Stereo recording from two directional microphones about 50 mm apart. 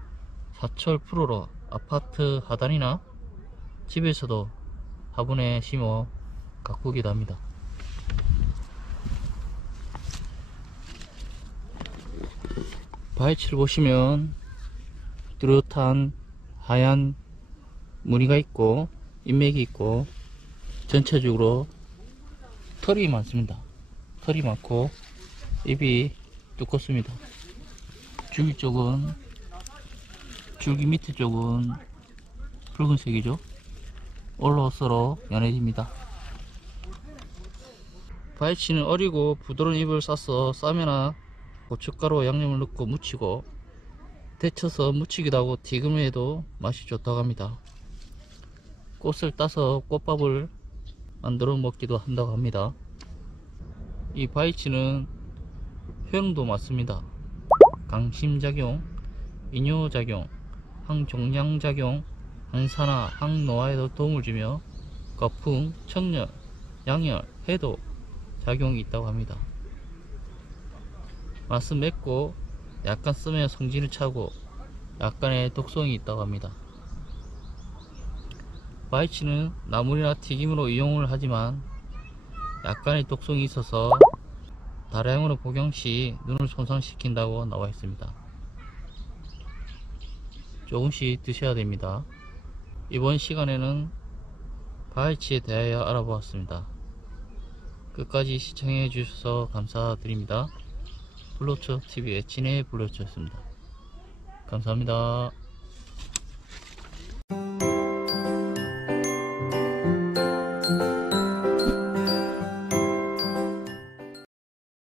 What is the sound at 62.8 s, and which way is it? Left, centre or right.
Speech, left.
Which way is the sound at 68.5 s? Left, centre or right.
Left.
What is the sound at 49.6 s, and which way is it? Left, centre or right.
Speech, left.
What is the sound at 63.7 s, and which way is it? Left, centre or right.
Speech, left.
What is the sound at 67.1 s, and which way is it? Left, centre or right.
Speech, left.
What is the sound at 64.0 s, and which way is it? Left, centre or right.
Speech, left.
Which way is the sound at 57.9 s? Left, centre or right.
Left.